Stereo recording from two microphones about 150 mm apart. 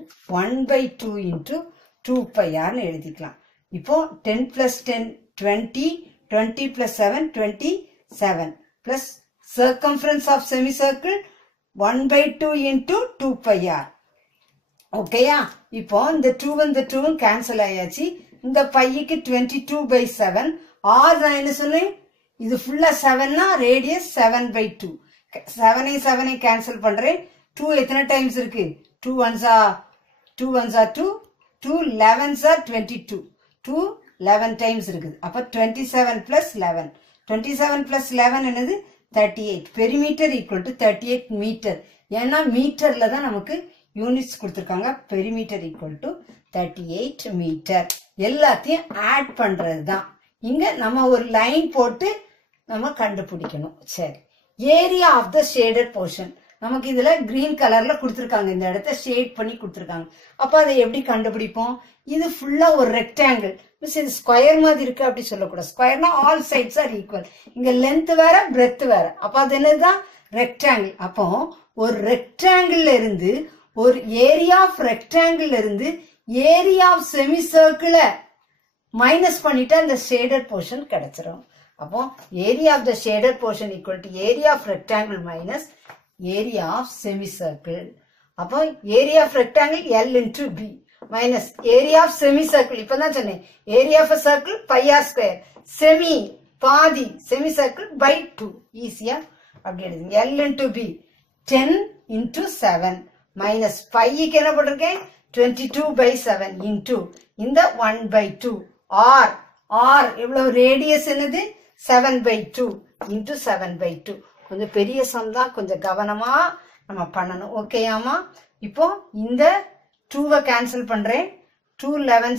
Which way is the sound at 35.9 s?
25° left (ahead or behind).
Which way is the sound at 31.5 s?
25° left (ahead or behind).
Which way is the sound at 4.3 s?
20° left (ahead or behind).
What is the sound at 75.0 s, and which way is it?
A woman's voice, 30° left (ahead or behind).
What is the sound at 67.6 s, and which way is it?
A woman's voice, 25° left (ahead or behind).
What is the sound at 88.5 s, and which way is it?
Speech, 15° left (ahead or behind).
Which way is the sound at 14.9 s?
25° left (ahead or behind).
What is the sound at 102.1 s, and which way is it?
A woman's voice, 25° left (ahead or behind).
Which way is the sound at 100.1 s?
15° left (ahead or behind).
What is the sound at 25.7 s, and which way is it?
A woman's voice, 25° left (ahead or behind).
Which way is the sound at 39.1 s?
25° left (ahead or behind).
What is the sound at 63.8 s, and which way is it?
Speech, 35° left (ahead or behind).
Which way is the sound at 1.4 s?
35° left (ahead or behind).